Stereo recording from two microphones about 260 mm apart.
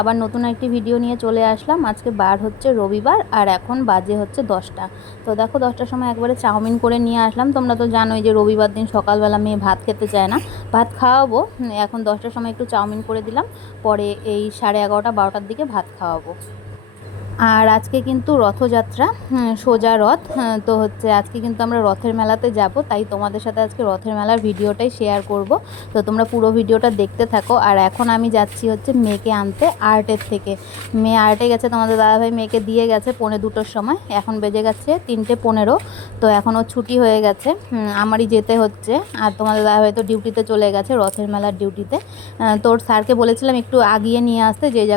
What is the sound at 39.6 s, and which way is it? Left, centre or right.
A woman's voice, left.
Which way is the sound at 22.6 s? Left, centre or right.
Left.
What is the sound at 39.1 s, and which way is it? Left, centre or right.
Speech, centre.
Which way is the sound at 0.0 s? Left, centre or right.
Left.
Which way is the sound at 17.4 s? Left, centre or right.
Left.